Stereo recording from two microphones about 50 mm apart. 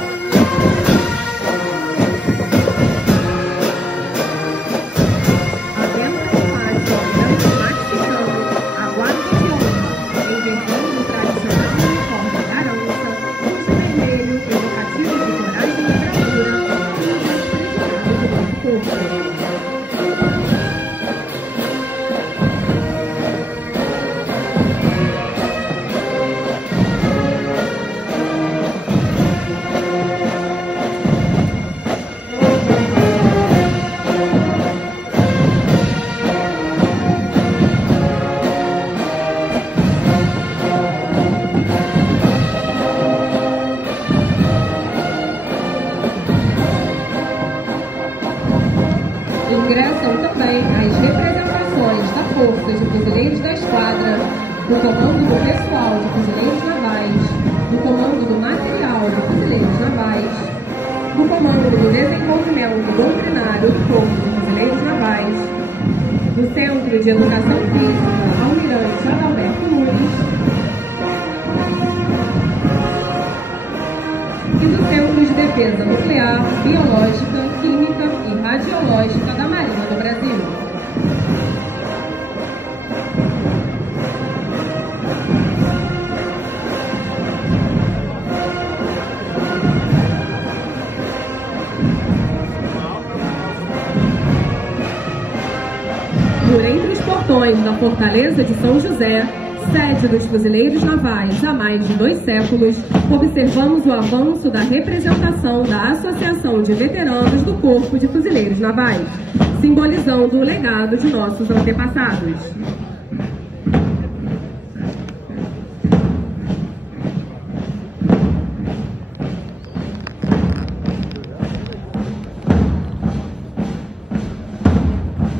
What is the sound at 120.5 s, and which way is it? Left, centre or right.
Music, right.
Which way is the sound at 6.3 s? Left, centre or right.
Centre.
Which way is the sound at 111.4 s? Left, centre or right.
Right.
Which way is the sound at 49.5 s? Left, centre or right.
Right.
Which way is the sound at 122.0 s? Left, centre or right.
Centre.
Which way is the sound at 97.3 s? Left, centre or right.
Right.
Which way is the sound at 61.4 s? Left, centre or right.
Right.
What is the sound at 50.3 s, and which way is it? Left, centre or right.
Music, right.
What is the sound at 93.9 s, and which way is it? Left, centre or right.
Music, right.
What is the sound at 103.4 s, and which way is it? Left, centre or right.
A woman's voice, right.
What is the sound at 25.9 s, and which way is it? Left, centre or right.
Music, right.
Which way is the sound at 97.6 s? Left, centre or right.
Right.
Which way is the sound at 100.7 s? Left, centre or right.
Right.